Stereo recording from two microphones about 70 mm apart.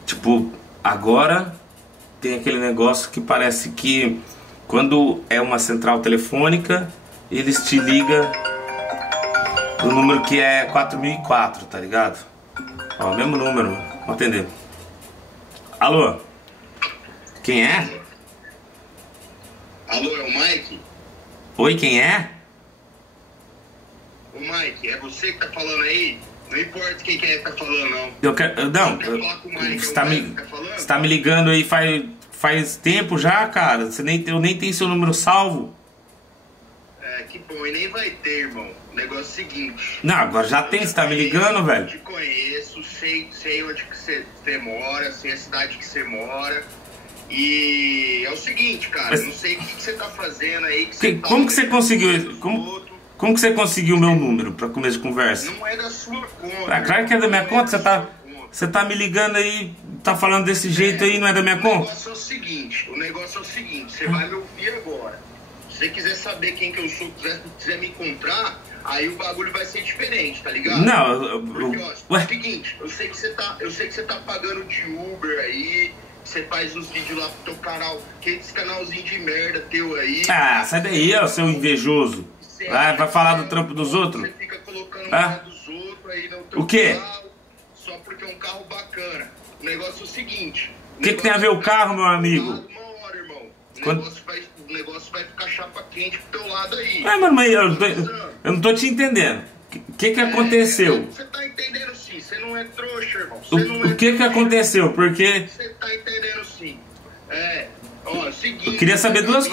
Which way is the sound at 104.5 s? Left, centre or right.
Centre.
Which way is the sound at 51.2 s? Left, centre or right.
Centre.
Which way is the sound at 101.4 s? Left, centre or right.
Centre.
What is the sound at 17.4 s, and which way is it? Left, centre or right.
Speech, centre.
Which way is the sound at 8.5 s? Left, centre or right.
Left.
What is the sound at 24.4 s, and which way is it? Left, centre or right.
Speech, left.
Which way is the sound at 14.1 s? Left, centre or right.
Centre.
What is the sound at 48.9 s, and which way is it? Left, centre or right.
Speech, left.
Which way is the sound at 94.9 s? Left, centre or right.
Left.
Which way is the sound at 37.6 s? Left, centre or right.
Left.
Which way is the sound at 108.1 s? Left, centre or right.
Left.